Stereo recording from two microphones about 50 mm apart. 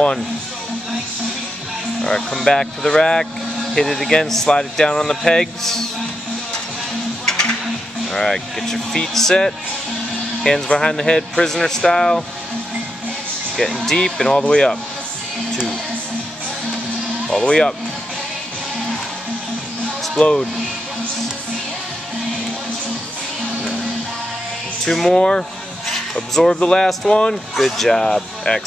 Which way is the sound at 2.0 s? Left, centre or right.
Centre.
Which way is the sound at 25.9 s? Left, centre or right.
Centre.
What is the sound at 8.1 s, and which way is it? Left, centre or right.
Speech, centre.